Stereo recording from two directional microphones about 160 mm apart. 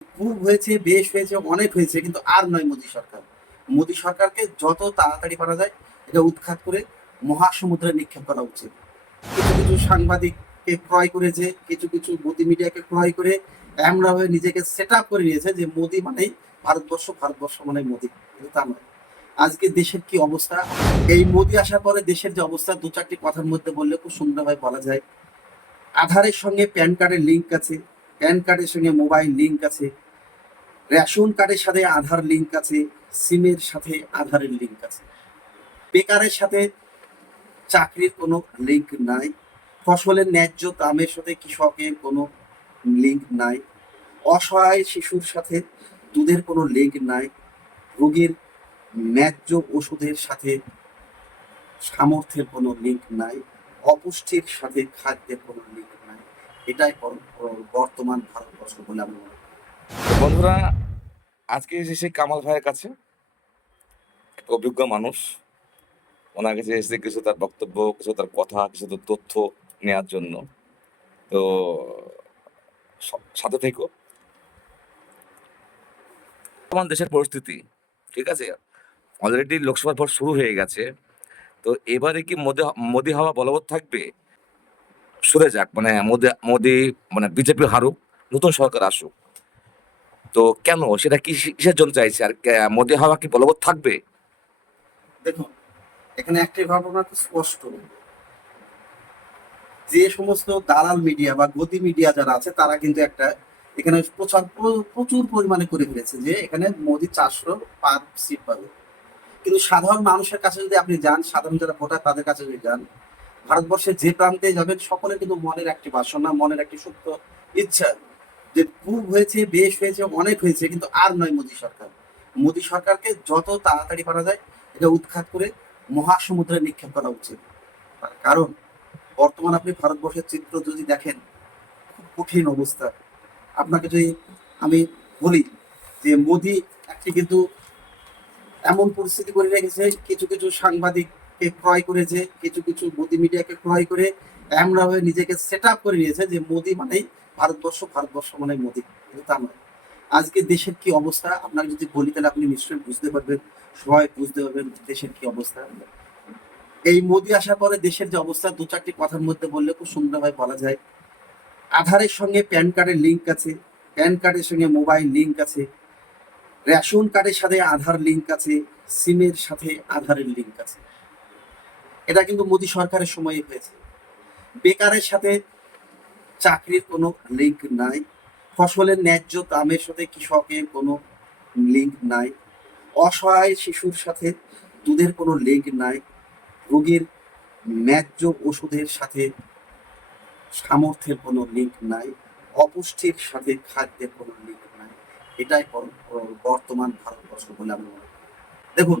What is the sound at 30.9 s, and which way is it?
A man's voice, 25° right (ahead or behind).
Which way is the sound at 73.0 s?
10° right (ahead or behind).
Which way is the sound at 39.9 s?
25° right (ahead or behind).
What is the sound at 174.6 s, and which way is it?
A man's voice, 25° right (ahead or behind).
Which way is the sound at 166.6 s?
25° right (ahead or behind).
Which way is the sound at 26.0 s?
25° right (ahead or behind).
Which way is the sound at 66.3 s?
5° right (ahead or behind).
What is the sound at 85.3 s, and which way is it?
Speech, 5° right (ahead or behind).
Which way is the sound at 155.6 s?
25° right (ahead or behind).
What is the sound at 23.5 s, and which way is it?
A man's voice, 25° right (ahead or behind).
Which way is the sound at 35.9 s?
25° right (ahead or behind).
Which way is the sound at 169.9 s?
25° right (ahead or behind).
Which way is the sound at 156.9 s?
30° right (ahead or behind).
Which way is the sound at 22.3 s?
25° right (ahead or behind).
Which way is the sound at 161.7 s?
25° right (ahead or behind).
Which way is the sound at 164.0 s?
25° right (ahead or behind).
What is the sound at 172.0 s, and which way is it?
A man's voice, 25° right (ahead or behind).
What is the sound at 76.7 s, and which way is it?
Speech, centre (ahead or behind).